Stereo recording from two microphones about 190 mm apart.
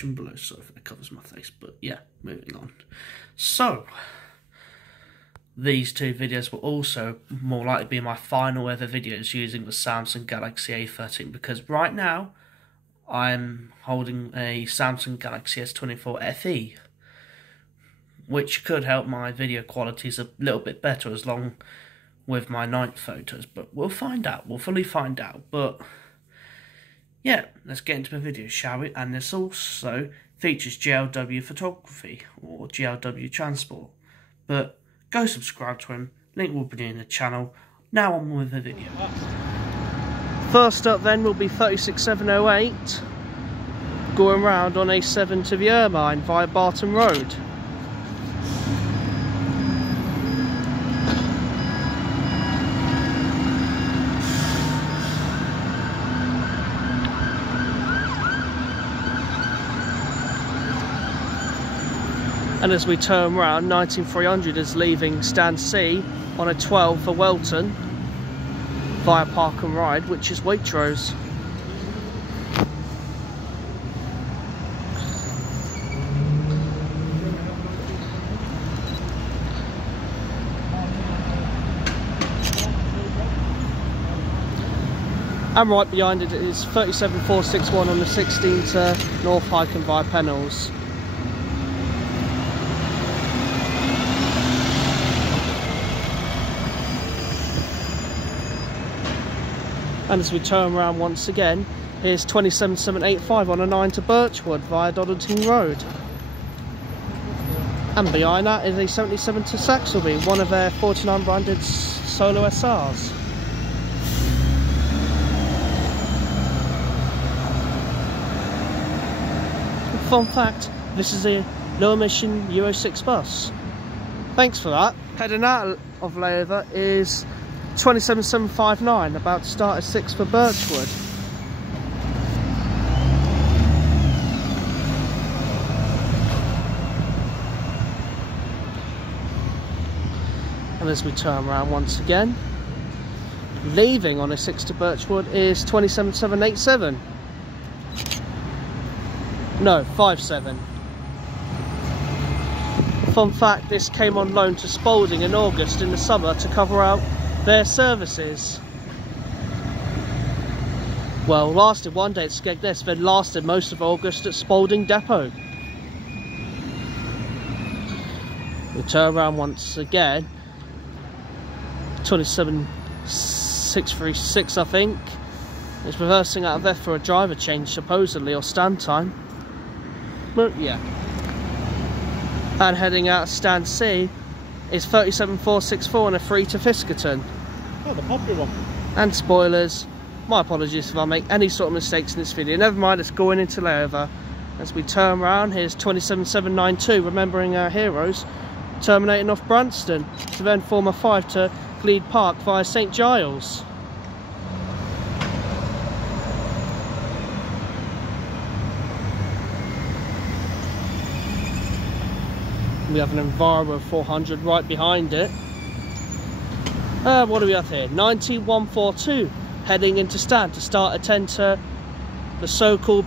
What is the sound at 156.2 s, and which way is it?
Speech, 20° right (ahead or behind).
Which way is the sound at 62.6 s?
25° right (ahead or behind).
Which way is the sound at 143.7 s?
25° right (ahead or behind).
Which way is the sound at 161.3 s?
25° right (ahead or behind).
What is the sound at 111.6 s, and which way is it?
Vehicle, 30° right (ahead or behind).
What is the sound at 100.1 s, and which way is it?
Speech, 30° right (ahead or behind).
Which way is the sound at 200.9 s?
25° right (ahead or behind).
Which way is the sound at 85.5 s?
25° right (ahead or behind).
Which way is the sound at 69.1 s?
20° right (ahead or behind).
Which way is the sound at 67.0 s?
20° right (ahead or behind).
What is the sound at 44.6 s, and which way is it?
Speech, 25° right (ahead or behind).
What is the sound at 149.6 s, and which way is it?
Speech, 25° right (ahead or behind).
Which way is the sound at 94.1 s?
Centre (ahead or behind).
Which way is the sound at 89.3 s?
25° right (ahead or behind).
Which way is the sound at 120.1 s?
25° right (ahead or behind).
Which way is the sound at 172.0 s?
25° right (ahead or behind).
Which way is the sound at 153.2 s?
20° right (ahead or behind).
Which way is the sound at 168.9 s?
25° right (ahead or behind).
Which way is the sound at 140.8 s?
25° right (ahead or behind).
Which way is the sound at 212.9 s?
30° right (ahead or behind).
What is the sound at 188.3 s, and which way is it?
Speech, 45° right (ahead or behind).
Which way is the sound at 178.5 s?
20° right (ahead or behind).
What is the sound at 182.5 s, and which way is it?
Speech, 20° right (ahead or behind).